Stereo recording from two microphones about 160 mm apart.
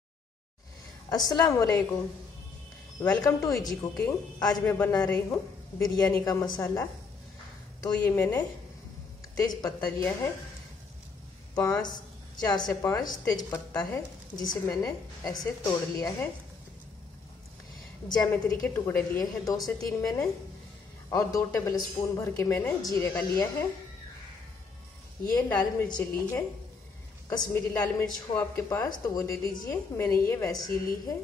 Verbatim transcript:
अस्सलामुअलैकुम, welcome to easy cooking. आज मैं बना रही हूँ बिरयानी का मसाला। तो ये मैंने तेज पत्ता लिया है, पाँच चार से पाँच तेज पत्ता है जिसे मैंने ऐसे तोड़ लिया है। ज्यामिति के टुकड़े लिए हैं दो से तीन मैंने, और दो टेबल स्पून भर के मैंने जीरे का लिया है। ये लाल मिर्च ली है, कश्मीरी लाल मिर्च हो आपके पास तो वो ले लीजिए, मैंने ये वैसी ली है।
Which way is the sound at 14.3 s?
25° left (ahead or behind).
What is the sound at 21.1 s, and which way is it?
A woman's voice, 20° left (ahead or behind).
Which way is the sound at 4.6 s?
10° left (ahead or behind).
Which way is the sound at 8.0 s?
15° left (ahead or behind).